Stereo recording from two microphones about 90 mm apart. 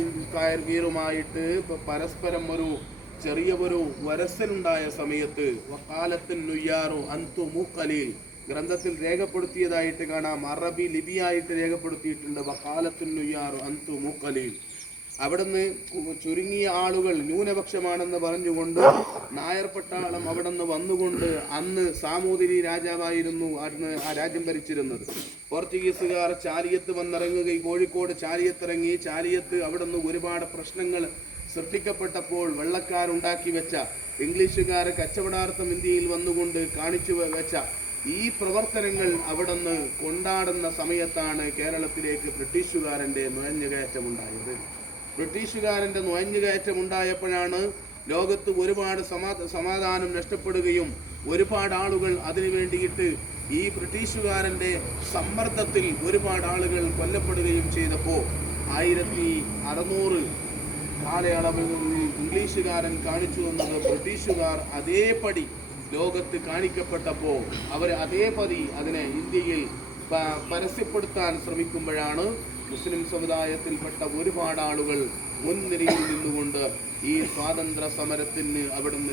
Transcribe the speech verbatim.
കായർഗീറുമായിട്ട് പരസ്പരം ഒരു ചെറിയ ഒരു വരസലുണ്ടായ സമയത്ത് വഖാലത്തുൻ നുയ്യാറു അൻതുമു ഖലീൽ ഗ്രന്ഥത്തിൽ രേഖപ്പെടുത്തിയതായിട്ട് കാണാം. അറബി ലിപിയായിട്ട് രേഖപ്പെടുത്തിയിട്ടുണ്ട്. വഖാലത്തുൻ നുയ്യാറു അൻതുമു ഖലീൽ. അവിടുന്ന് ചുരുങ്ങിയ ആളുകൾ ന്യൂനപക്ഷമാണെന്ന് പറഞ്ഞുകൊണ്ട് നായർ പട്ടാളം അവിടുന്ന് വന്നുകൊണ്ട് അന്ന് സാമൂതിരി രാജാവായിരുന്നു അന്ന് ആ രാജ്യം ഭരിച്ചിരുന്നത്. പോർച്ചുഗീസുകാർ ചാലിയത്ത് വന്നിറങ്ങുകയും കോഴിക്കോട് ചാലിയത്തിറങ്ങി ചാലിയത്ത് അവിടുന്ന് ഒരുപാട് പ്രശ്നങ്ങൾ സൃഷ്ടിക്കപ്പെട്ടപ്പോൾ വെള്ളക്കാരുണ്ടാക്കി വെച്ച ഇംഗ്ലീഷുകാർ കച്ചവടാർത്ഥം ഇന്ത്യയിൽ വന്നുകൊണ്ട് കാണിച്ചു വെച്ച ഈ പ്രവർത്തനങ്ങൾ അവിടുന്ന് കൊണ്ടാടുന്ന സമയത്താണ് കേരളത്തിലേക്ക് ബ്രിട്ടീഷുകാരൻ്റെ നുഴഞ്ഞുകയറ്റമുണ്ടായത്. ബ്രിട്ടീഷുകാരൻ്റെ നുഴഞ്ഞുകയറ്റമുണ്ടായപ്പോഴാണ് ലോകത്ത് ഒരുപാട് സമാ സമാധാനം നഷ്ടപ്പെടുകയും ഒരുപാട് ആളുകൾ അതിനു വേണ്ടിയിട്ട് ഈ ബ്രിട്ടീഷുകാരൻ്റെ സമ്മർദ്ദത്തിൽ ഒരുപാട് ആളുകൾ കൊല്ലപ്പെടുകയും ചെയ്തപ്പോൾ ആയിരത്തി അറുന്നൂറ് കാലയളവിൽ ഇംഗ്ലീഷുകാരൻ കാണിച്ചു തന്നത് ബ്രിട്ടീഷുകാർ അതേപടി ലോകത്ത് കാണിക്കപ്പെട്ടപ്പോൾ അവർ അതേപടി അതിനെ ഇന്ത്യയിൽ പരസ്യപ്പെടുത്താൻ ശ്രമിക്കുമ്പോഴാണ് മുസ്ലിം സമുദായത്തിൽപ്പെട്ട ഒരുപാട് ആളുകൾ മുൻനിരയിൽ നിന്നുകൊണ്ട് ഈ സ്വാതന്ത്ര്യ സമരത്തിന് അവിടുന്ന്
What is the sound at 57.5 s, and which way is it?
Speech, 30° left (ahead or behind).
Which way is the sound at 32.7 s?
30° left (ahead or behind).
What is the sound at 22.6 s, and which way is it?
A man's voice, 25° left (ahead or behind).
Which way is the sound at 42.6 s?
30° left (ahead or behind).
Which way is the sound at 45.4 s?
30° left (ahead or behind).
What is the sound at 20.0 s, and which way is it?
A man's voice, 30° left (ahead or behind).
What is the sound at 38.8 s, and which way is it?
A man's voice, 30° left (ahead or behind).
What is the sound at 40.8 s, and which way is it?
Speech, 30° left (ahead or behind).